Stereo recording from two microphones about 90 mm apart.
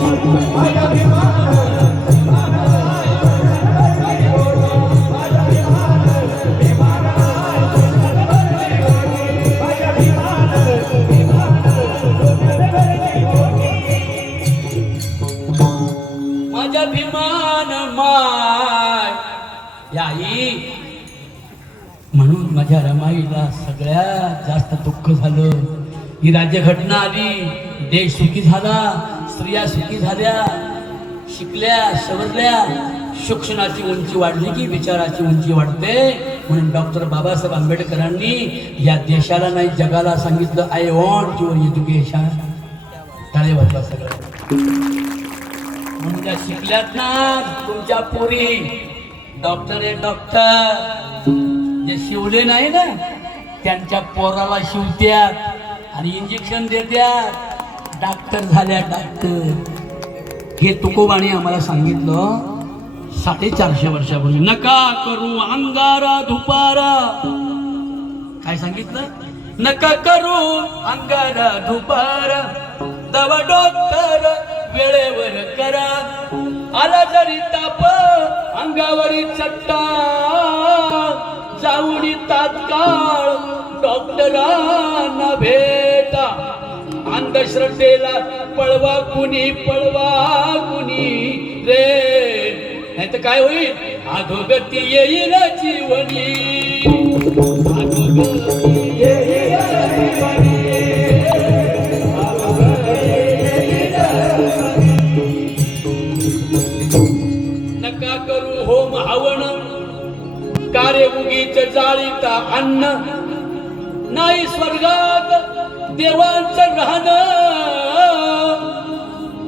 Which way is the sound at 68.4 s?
35° left (ahead or behind).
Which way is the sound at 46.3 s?
10° left (ahead or behind).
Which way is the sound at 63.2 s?
40° left (ahead or behind).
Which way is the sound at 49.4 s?
20° left (ahead or behind).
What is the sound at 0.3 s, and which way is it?
Music, 5° right (ahead or behind).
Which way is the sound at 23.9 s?
10° left (ahead or behind).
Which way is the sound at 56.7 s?
45° left (ahead or behind).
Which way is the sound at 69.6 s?
25° left (ahead or behind).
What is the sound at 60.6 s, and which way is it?
Music, 35° left (ahead or behind).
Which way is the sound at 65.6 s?
90° left.